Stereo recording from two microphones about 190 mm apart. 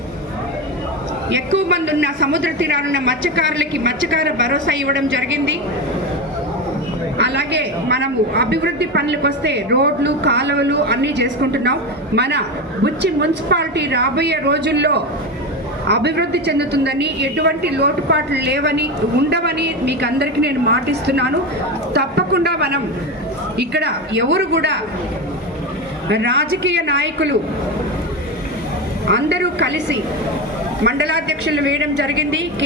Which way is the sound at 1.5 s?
70° right (ahead or behind).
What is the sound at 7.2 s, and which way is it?
A woman's voice, 65° right (ahead or behind).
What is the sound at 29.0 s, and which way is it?
A woman's voice, 65° right (ahead or behind).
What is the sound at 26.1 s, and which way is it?
A woman's voice, 65° right (ahead or behind).